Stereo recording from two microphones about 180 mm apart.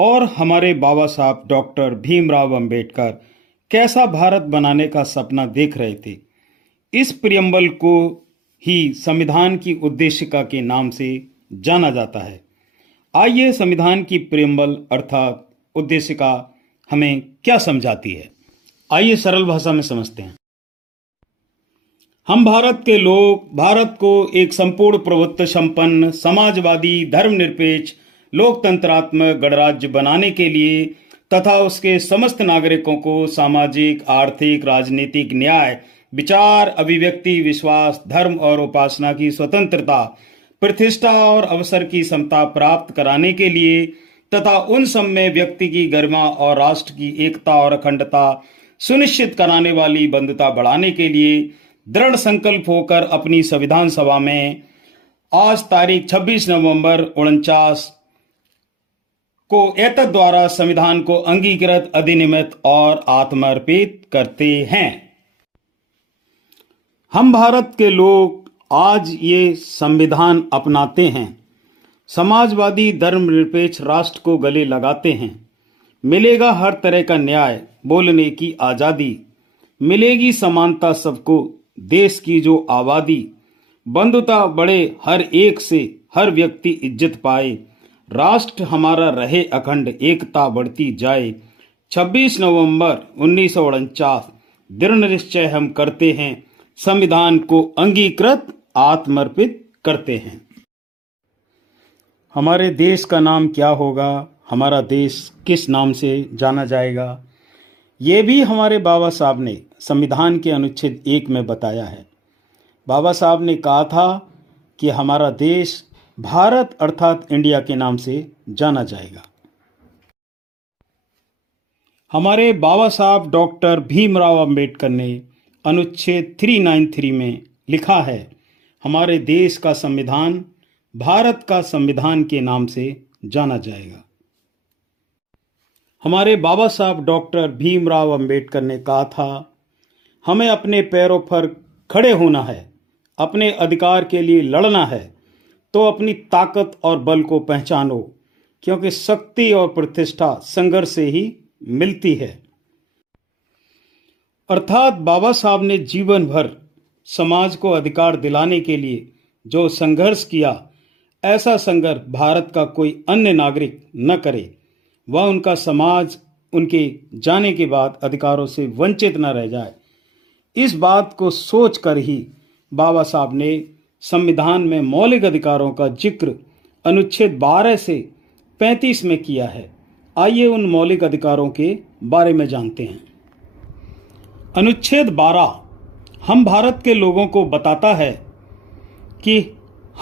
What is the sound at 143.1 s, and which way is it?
Speech, 30° right (ahead or behind).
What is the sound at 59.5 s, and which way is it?
Speech, 60° right (ahead or behind).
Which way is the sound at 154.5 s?
30° right (ahead or behind).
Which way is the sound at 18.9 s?
25° right (ahead or behind).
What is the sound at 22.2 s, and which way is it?
A man's voice, 35° right (ahead or behind).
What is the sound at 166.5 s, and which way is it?
Speech, 30° right (ahead or behind).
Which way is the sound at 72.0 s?
25° right (ahead or behind).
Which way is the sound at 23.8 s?
40° right (ahead or behind).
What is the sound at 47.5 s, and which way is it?
Speech, 60° right (ahead or behind).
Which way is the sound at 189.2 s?
35° right (ahead or behind).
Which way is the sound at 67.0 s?
25° right (ahead or behind).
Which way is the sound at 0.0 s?
45° right (ahead or behind).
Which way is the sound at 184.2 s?
40° right (ahead or behind).